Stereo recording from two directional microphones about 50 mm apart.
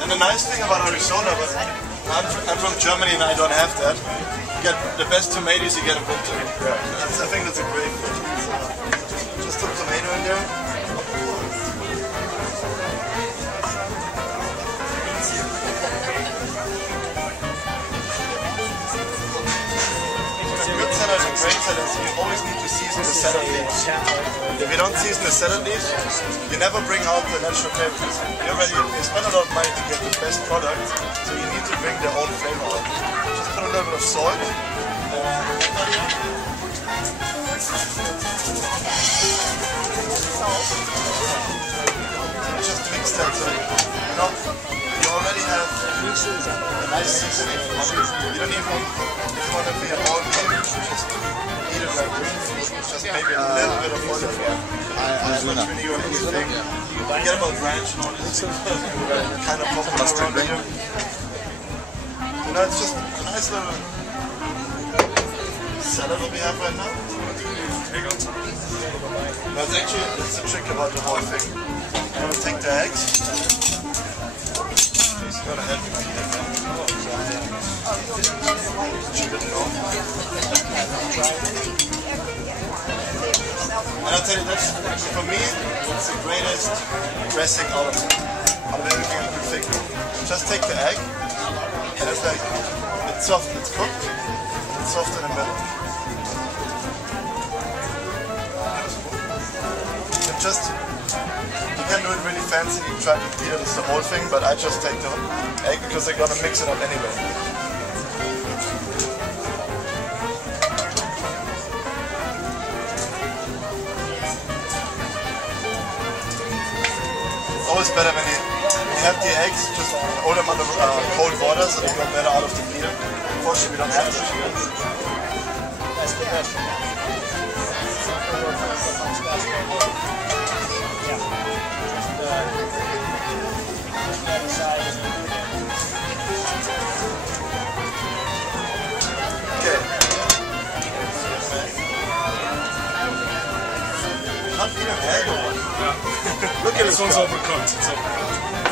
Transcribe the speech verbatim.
And the nice thing about Arizona, but I'm, fr I'm from Germany and I don't have that. You get the best tomatoes you get in winter. Yeah, that's, I think that's a great thing. So just some tomato in there. Good salad and great salad, so you always need to season the salad leaves. If you don't season the salad leaves, you never bring out the natural flavors. You already you spend a lot of money to get the best product, so you need to bring their own flavor out. Just put a little bit of salt. Just mix that, so you know, you already have a nice seasoning. You don't even, if you want to be an all purpose, just eat it like this. Just maybe a little bit of olive oil. I'm not really doing anything. Forget about ranch and all this. Kind of popular around here. You know, it's just a nice little salad that we have right now. But it's actually, it's the trick about the whole thing. I'm going to take the eggs. Please go ahead with me. She didn't know. And I'll tell you, that's, for me, it's the greatest dressing out of, out of everything I could think of. Just take the egg, and it's like, it's soft, it's cooked, it's soft in the middle. And just, you can do it really fancy, you try to eat it as the whole thing, but I just take the egg because they're gonna mix it up anyway. It's always better when you, when you have the eggs, just hold them under uh, cold water so they go better out of the beer. Unfortunately, we don't have that here. That's good. Okay. Not even an egg or what? Yeah. Look at this one. It's overcooked. It's overcooked.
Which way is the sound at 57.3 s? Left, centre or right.
Centre.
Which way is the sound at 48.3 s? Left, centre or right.
Centre.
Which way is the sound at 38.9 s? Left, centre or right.
Centre.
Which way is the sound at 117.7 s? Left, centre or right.
Centre.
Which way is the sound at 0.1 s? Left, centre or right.
Centre.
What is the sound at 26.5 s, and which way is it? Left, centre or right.
Speech, centre.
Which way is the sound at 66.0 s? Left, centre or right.
Centre.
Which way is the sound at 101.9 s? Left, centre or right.
Centre.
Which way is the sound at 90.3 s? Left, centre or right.
Centre.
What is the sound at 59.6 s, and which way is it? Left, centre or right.
Speech, centre.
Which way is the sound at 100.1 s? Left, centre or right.
Centre.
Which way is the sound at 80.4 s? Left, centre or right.
Centre.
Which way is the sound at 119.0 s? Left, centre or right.
Centre.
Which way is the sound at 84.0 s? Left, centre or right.
Centre.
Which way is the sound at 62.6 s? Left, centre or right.
Centre.